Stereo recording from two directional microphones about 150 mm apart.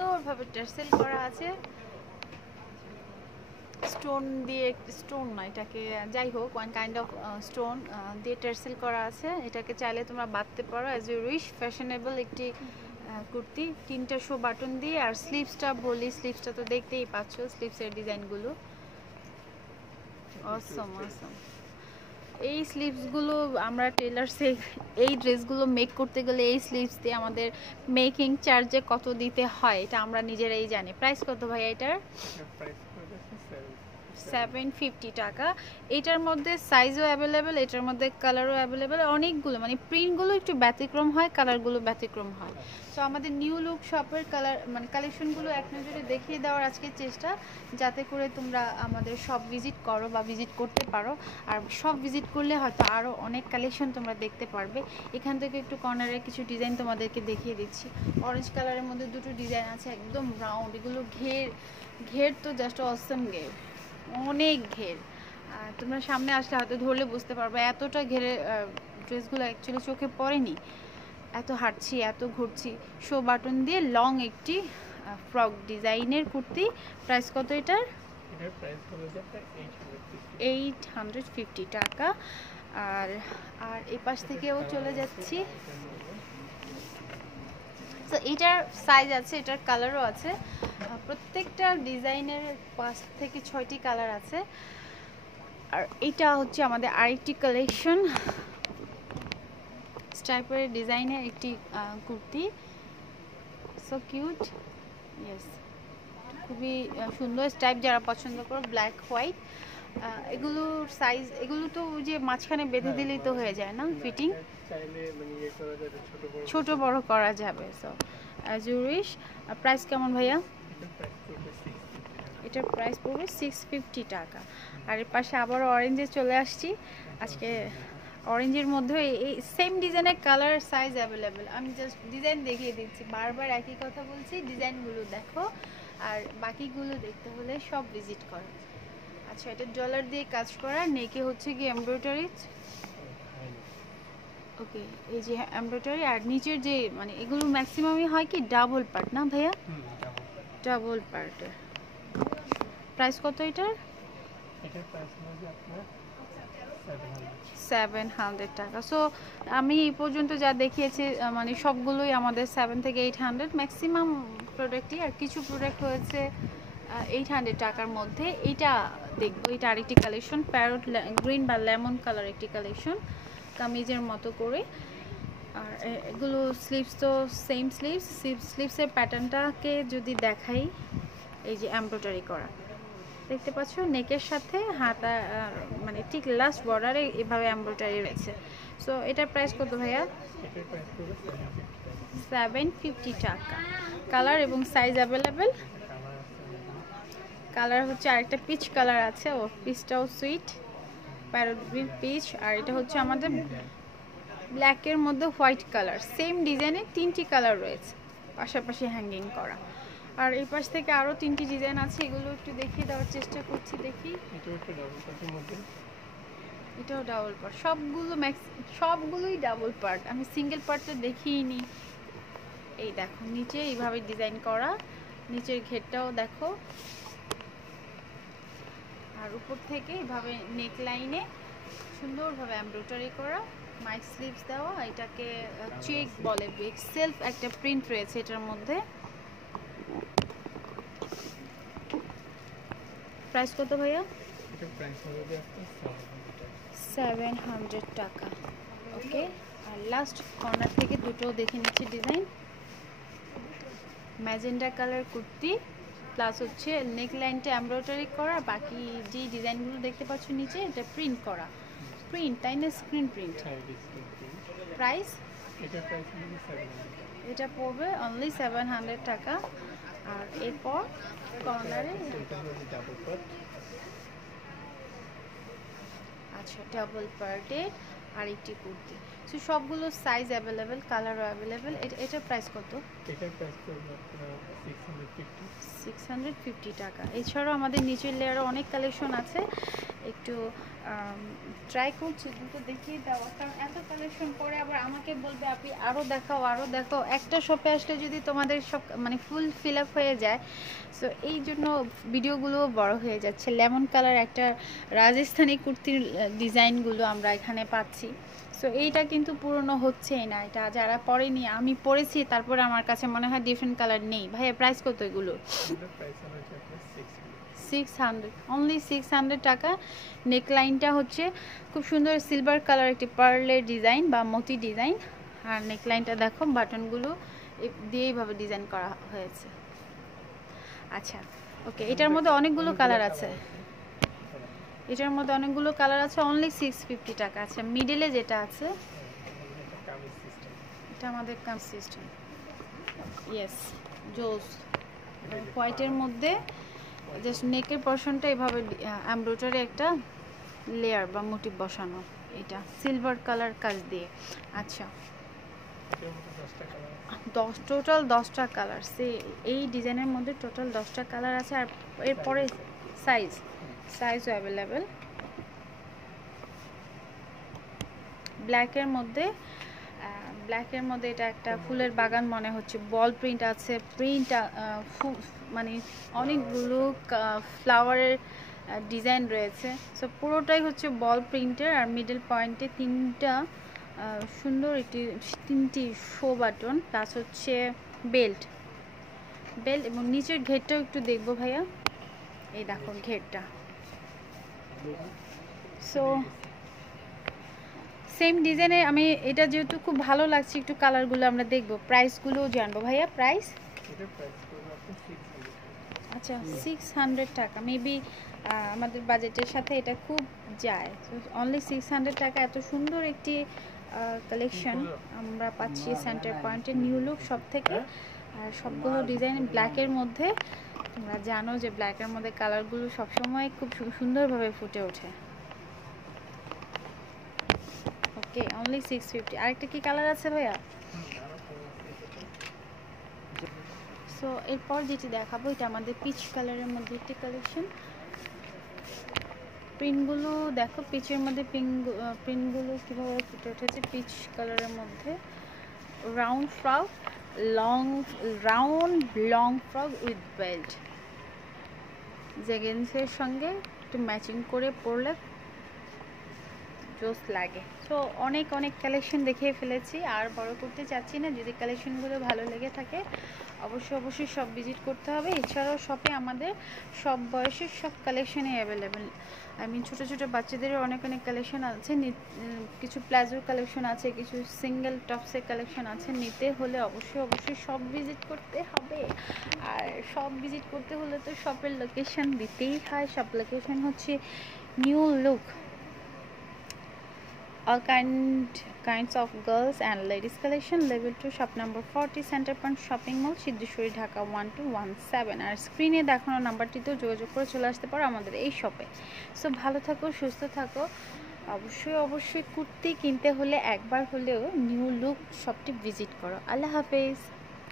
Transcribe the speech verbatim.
সুন্দরভাবে টেসেল করা আছে, স্টোন দিয়ে, স্টোন না এটাকে, যাই হোক ওয়ান কাইন্ড অফ স্টোন দিয়ে টেসেল করা আছে। এটাকে চাইলে তোমরা বাঁধতে পারো অ্যাজ ইউ উইশ। ফ্যাশনেবল একটি কুর্তি, তিনটা শো বাটন দিয়ে। আর স্লিভসটা বলি, স্লিভসটা তো দেখতেই পাচ্ছ, স্লিভসের ডিজাইনগুলো অসম অসম। এই স্লিভসগুলো আমরা টেলার্সে এই ড্রেসগুলো মেক করতে গেলে এই স্লিভস দিয়ে আমাদের মেকিং চার্জে কত দিতে হয় এটা আমরা নিজেরাই জানি। প্রাইস কত ভাই এটার? সেভেন ফিফটি টাকা। এটার মধ্যে সাইজও অ্যাভেলেবেল, এটার মধ্যে কালারও অ্যাভেলেবেল, অনেকগুলো, মানে প্রিন্টগুলো একটু ব্যতিক্রম হয়, কালারগুলো ব্যতিক্রম হয়। তো আমাদের নিউ লুক শপের কালার মানে কালেকশনগুলো এক নজরে দেখিয়ে দেওয়ার আজকে চেষ্টা, যাতে করে তোমরা আমাদের শপ ভিজিট করো বা ভিজিট করতে পারো। আর শপ ভিজিট করলে হয়তো আরও অনেক কালেকশন তোমরা দেখতে পারবে। এখান থেকে একটু কর্নারে কিছু ডিজাইন তোমাদেরকে দেখিয়ে দিচ্ছি। অরেঞ্জ কালারের মধ্যে দুটো ডিজাইন আছে, একদম রাউন্ড। এগুলো ঘের, ঘের তো জাস্ট অসম ঘের, অনেক ঘের। তোমরা সামনে আসলে হয়তো ধরলে বুঝতে পারবে, এতটা ঘেরে ড্রেসগুলো অ্যাকচুয়ালি চোখে পড়েনি, এত হাঁটছি এত ঘুরছি। শো বাটন দিয়ে লং একটি ফ্রক ডিজাইনের কুর্তি। প্রাইস কত এটার? এইট হান্ড্রেড ফিফটি টাকা। আর আর এই পাশ থেকেও চলে যাচ্ছি। তো এটার সাইজ আছে, এটার কালারও আছে, প্রত্যেকটা ডিজাইনের পাঁচ থেকে ছয়টি কালার আছে। আর এটা হচ্ছে আমাদের আরেকটি কালেকশন, স্ট্রাইপের ডিজাইনের একটি কুর্তি, সো কিউট। ইয়েস, খুবই সুন্দর স্ট্রাইপ যারা পছন্দ করো, ব্ল্যাক হোয়াইট। এগুলোর সাইজ, এগুলো তো যে মাঝখানে বেঁধে দিলেই তো হয়ে যায় না ফিটিং, ছোট বড় করা যাবে। So as you wish. Price কেমন ভাইয়া? এটার প্রাইস পড়বে সিক্স ফিফটি টাকা। আর এর পাশে আবারও অরেঞ্জে চলে আসছি। আজকে অরেঞ্জের মধ্যে এই সেম ডিজাইনের কালার সাইজ অ্যাভেলেবেল। আমি জাস্ট ডিজাইন দেখিয়ে দিচ্ছি, বারবার একই কথা বলছি, ডিজাইনগুলো দেখো আর বাকিগুলো দেখতে হলে সব ভিজিট করো। আচ্ছা, এটা ডলার দিয়ে কাজ করা, নেকে হচ্ছে কি এমব্রয়ডারি, ওকে এই যে এমব্রয়ডারি। আর নিচের যে মানে এগুলো ম্যাক্সিমামই হয় কি ডাবল পার্ট না ভাইয়া? ডাবল পার্টের। প্রাইস কত এটার? এটার প্রাইস হচ্ছে আপনার সেভেন হান্ড্রেড টাকা। সো আমি এই পর্যন্ত যা দেখিয়েছি মানে সবগুলোই আমাদের সেভেন থেকে এইট হান্ড্রেড ম্যাক্সিমাম প্রোডাক্টই। আর কিছু প্রোডাক্ট হয়েছে এইট হান্ড্রেড টাকার মধ্যে। এইটা দেখবো, এটা আরেকটি কালেকশন, প্যারট গ্রিন বা লেমন কালার একটি কালেকশন, কামিজের মতো করে। আর এগুলো স্লিভস তো সেম স্লিভস, স্লিভসের প্যাটার্নটাকে যদি দেখাই, এই যে এমব্রয়ডারি করা দেখতে পাচ্ছ, নেকের সাথে হাতা মানে ঠিক লাস্ট বর্ডারে এভাবে এমব্রয়ডারি রয়েছে। সো এটার প্রাইস কত ভাইয়া? সেভেন ফিফটি টাকা। কালার এবং সাইজ অ্যাভেলেবেল। কালার হচ্ছে আরেকটা পিচ কালার আছে, ও পিচটাও সুইট, প্যারট গ্রিন পিচ। আর এটা হচ্ছে আমাদের ব্ল্যাকের মধ্যে হোয়াইট কালার, সেম ডিজাইনে তিনটি কালার রয়েছে পাশাপাশি হ্যাঙ্গিং করা। আর এই পাশ থেকে আরো তিনটি ডিজাইন আছে, এগুলো একটু দেখিয়ে দেওয়ার চেষ্টা করছি। দেখি, এটাও ডাবল পার্ট, সবগুলো ম্যাক্স সবগুলোই ডাবল পার্ট, আমি সিঙ্গেল পার্টটা দেখিইনি। এই দেখো নিচে এইভাবে ডিজাইন করা, নিচের ঘেরটাও দেখো, আর উপর থেকে এইভাবে নেক লাইনে সুন্দরভাবে এমব্রয়ডারি করা, মাইক স্লিভস দেওয়া। এটাকে চেক বলে, সেলফ একটা প্রিন্ট রয়েছে এটার মধ্যে। প্রাইস কত ভাইয়া? সেভেন হান্ড্রেড টাকা। ওকে, আর লাস্ট কর্নার থেকে দুটো দেখে নিচ্ছি design. Magenta colour kurti, plus হচ্ছে নেক লাইনটা এমব্রয়ডারি করা, বাকি যে ডিজাইনগুলো দেখতে পাচ্ছ নিচে এটা প্রিন্ট করা, প্রিন্ট তাই না, স্ক্রিন প্রিন্ট। প্রাইস? এটা পড়বে অনলি সেভেন হান্ড্রেড টাকা। আর এরপর কর্নারে আচ্ছা ডাবল পার্টের আরেকটি কুর্তি। সো সবগুলো সাইজ অ্যাভেলেবেল, কালারও অ্যাভেলেবেল। এটার প্রাইস কত? এটার প্রাইস পড়বে সিক্স হান্ড্রেড ফিফটি টাকা। এছাড়াও আমাদের নিচের লেয়ারে অনেক কালেকশন আছে, একটু ট্রাই করছি দুটো দেখিয়ে দেওয়া, কারণ এত কালেকশন পরে আবার আমাকে বলবে আপনি আরও দেখাও আরও দেখাও। একটা শপে আসলে যদি তোমাদের সব মানে ফুল ফিল আপ হয়ে যায়, সো এই জন্য ভিডিওগুলোও বড় হয়ে যাচ্ছে। লেমন কালার একটা রাজস্থানি কুর্তির ডিজাইনগুলো আমরা এখানে পাচ্ছি। সো এইটা কিন্তু পুরনো হচ্ছেই না, এটা যারা পরেনি, আমি পরেছি তারপরে আমার কাছে মনে হয় ডিফারেন্ট কালার নেই। ভাইয়া প্রাইস কত এগুলো? Six hundred, only six hundred টাকা। নেকলাইনটা হচ্ছে খুব সুন্দর সিলভার কালার একটি পার্লের ডিজাইন বা মতি ডিজাইন, আর নেকলাইনটা দেখো বাটনগুলো দিয়ে এইভাবে ডিজাইন করা হয়েছে। আচ্ছা ওকে, এটার মধ্যে অনেকগুলো কালার আছে, এটার মধ্যে অনেকগুলো কালার আছে, অনলি সিক্স ফিফটি টাকা। আচ্ছা মিডলে যেটা আছে এটা আমাদের কাম সিস্টেম, ইয়েস জোস হোয়াইটের মধ্যে জাস্ট নেকের পোরশনটা এভাবে এমব্রয়ডারি একটা লেয়ার বা মোটিভ বসানো, এটা সিলভার কালার কাজ দিয়ে। আচ্ছা দশ টোটাল দশটা কালার, সে এই ডিজাইনের মধ্যে টোটাল দশটা কালার আছে। আর এরপরে সাইজ সাইজও অ্যাভেলেবেল। ব্ল্যাকের মধ্যে ব্ল্যাকের মধ্যে এটা একটা ফুলের বাগান মনে হচ্ছে, বল প্রিন্ট আছে, প্রিন্ট মানে অনেকগুলো ফ্লাওয়ারের ডিজাইন রয়েছে। সো পুরোটাই হচ্ছে বল প্রিন্টের, আর মিডল পয়েন্টে তিনটা সুন্দর একটি তিনটি শো বাটন, প্লাস হচ্ছে বেল্ট বেল্ট এবং নিচের ঘেরটাও একটু দেখবো ভাইয়া। এই দেখো ঘেরটা, সো সেম ডিজাইনে আমি এটা যেহেতু খুব ভালো লাগছে, একটু কালারগুলো আমরা দেখবো, প্রাইসগুলোও জানবো। ভাইয়া প্রাইস? আচ্ছা সিক্স হান্ড্রেড টাকা, মেবি আমাদের বাজেটের সাথে এটা খুব যায়। অনলি সিক্স হান্ড্রেড টাকা এত সুন্দর একটি কালেকশন আমরা পাচ্ছি সেন্টার পয়েন্টের নিউ লুক সব থেকে। আর সবগুলো ডিজাইন ব্ল্যাকের মধ্যে, তোমরা জানো যে ব্ল্যাকের মধ্যে কালারগুলো সবসময় খুব সুন্দরভাবে ফুটে ওঠে। Okay only six fifty. আরেকটা কি কালার আছে ভাইয়া? সো এরপর যেটি দেখাবো এটা আমাদের পিচ কালারের মধ্যে একটি কালেকশন। প্রিন্টগুলো দেখো, পিচের মধ্যে পিঙ্ক প্রিন্টগুলো কীভাবে ফুটে উঠেছে পিচ কালারের মধ্যে। Round frock, long round long frock with belt, জেগেন্সের সঙ্গে একটু ম্যাচিং করে পরলে জোস লাগে। সো অনেক অনেক কালেকশন দেখিয়ে ফেলেছি, আর বড় করতে চাচ্ছি না। যদি কালেকশনগুলো ভালো লেগে থাকে অবশ্যই অবশ্যই সব ভিজিট করতে হবে। এছাড়াও শপে আমাদের সব বয়সের সব কালেকশনই অ্যাভেলেবেল। আই মিন ছোটো ছোটো বাচ্চাদেরও অনেক অনেক কালেকশন আছে, কিছু প্লাজোর কালেকশন আছে, কিছু সিঙ্গেল টপসের কালেকশন আছে। নিতে হলে অবশ্যই অবশ্যই সব ভিজিট করতে হবে। আর সব ভিজিট করতে হলে তো শপের লোকেশন দিতেই হয়। সব লোকেশন হচ্ছে new look. All kind kinds of girls and ladies collection, level two, shop number forty, Center Point Shopping Mall, Siddheshwari, Dhaka one two one seven। আর স্ক্রিনে দেখানো নাম্বারটিতেও যোগাযোগ করে চলে আসতে পারো আমাদের এই শপে। সো ভালো থাকো, সুস্থ থাকো। অবশ্যই অবশ্যই কুর্তি কিনতে হলে একবার হলেও নিউ লুক শপটি ভিজিট করো। আল্লাহ হাফেজ।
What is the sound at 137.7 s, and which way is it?
A woman's voice, 15° left (ahead or behind).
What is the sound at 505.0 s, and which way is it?
Speech, 25° left (ahead or behind).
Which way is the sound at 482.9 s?
15° right (ahead or behind).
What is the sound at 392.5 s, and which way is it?
A woman's voice, 10° left (ahead or behind).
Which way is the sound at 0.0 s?
15° left (ahead or behind).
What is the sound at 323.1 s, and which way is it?
A woman's voice, 15° left (ahead or behind).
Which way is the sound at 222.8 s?
15° left (ahead or behind).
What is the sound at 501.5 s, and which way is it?
Speech, 10° left (ahead or behind).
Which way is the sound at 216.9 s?
15° left (ahead or behind).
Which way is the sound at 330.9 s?
5° left (ahead or behind).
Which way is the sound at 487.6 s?
5° right (ahead or behind).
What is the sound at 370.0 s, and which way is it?
A woman's voice, centre (ahead or behind).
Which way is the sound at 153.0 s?
20° left (ahead or behind).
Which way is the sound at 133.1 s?
20° left (ahead or behind).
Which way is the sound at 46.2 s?
15° left (ahead or behind).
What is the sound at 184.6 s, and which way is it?
A woman's voice, 15° left (ahead or behind).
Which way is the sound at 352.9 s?
10° right (ahead or behind).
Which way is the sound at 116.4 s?
15° left (ahead or behind).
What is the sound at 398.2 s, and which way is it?
A woman's voice, centre (ahead or behind).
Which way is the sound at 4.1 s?
15° left (ahead or behind).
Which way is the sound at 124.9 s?
Centre (ahead or behind).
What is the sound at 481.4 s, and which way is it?
Speech, 5° left (ahead or behind).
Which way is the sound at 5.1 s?
25° left (ahead or behind).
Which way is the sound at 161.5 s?
15° left (ahead or behind).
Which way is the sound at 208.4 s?
15° left (ahead or behind).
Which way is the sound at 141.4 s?
20° left (ahead or behind).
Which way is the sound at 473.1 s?
15° left (ahead or behind).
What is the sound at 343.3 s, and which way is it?
Speech, 30° left (ahead or behind).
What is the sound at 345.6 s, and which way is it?
Speech, 35° left (ahead or behind).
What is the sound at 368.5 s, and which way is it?
Speech, 10° left (ahead or behind).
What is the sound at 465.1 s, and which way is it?
Speech, 10° left (ahead or behind).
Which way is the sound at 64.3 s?
10° left (ahead or behind).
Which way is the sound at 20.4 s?
20° left (ahead or behind).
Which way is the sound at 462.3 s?
10° right (ahead or behind).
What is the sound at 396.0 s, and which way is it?
A woman's voice, 15° left (ahead or behind).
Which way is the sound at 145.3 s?
15° left (ahead or behind).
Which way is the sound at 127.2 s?
10° left (ahead or behind).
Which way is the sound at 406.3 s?
30° left (ahead or behind).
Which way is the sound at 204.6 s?
15° left (ahead or behind).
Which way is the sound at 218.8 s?
Centre (ahead or behind).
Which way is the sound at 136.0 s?
15° left (ahead or behind).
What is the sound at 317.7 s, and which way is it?
A woman's voice, 20° left (ahead or behind).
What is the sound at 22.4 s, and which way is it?
A woman's voice, 10° left (ahead or behind).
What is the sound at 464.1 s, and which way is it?
Speech, centre (ahead or behind).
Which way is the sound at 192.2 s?
15° left (ahead or behind).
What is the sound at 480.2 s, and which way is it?
Speech, 5° left (ahead or behind).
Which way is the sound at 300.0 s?
15° left (ahead or behind).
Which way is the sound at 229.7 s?
15° left (ahead or behind).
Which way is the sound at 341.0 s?
15° left (ahead or behind).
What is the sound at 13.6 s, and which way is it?
A woman's voice, 20° left (ahead or behind).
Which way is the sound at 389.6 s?
10° left (ahead or behind).